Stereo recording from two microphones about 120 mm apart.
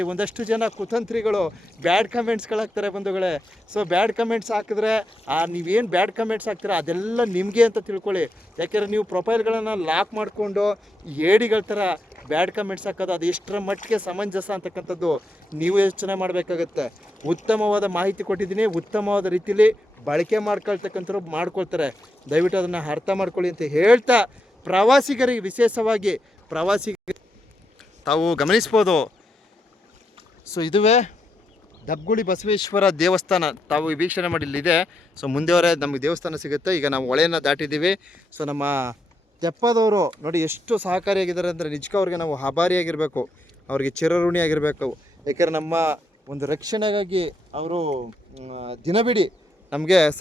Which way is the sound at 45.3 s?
25° right (ahead or behind).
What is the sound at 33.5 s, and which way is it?
Speech, 10° right (ahead or behind).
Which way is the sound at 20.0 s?
Centre (ahead or behind).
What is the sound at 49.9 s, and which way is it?
Speech, 10° left (ahead or behind).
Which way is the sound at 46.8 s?
45° right (ahead or behind).